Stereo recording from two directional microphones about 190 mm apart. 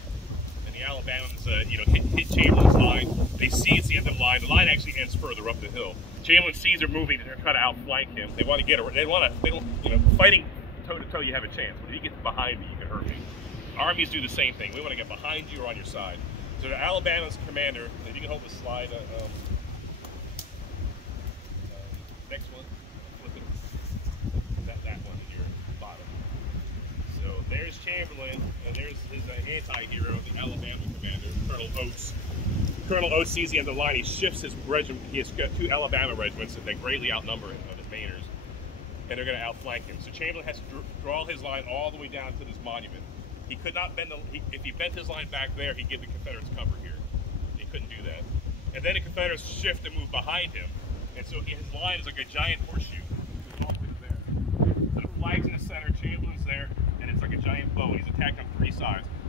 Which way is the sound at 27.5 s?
15° right (ahead or behind).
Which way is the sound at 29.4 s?
20° right (ahead or behind).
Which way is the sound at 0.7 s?
5° right (ahead or behind).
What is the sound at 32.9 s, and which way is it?
Speech, 35° right (ahead or behind).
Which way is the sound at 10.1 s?
10° left (ahead or behind).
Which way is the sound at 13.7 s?
5° left (ahead or behind).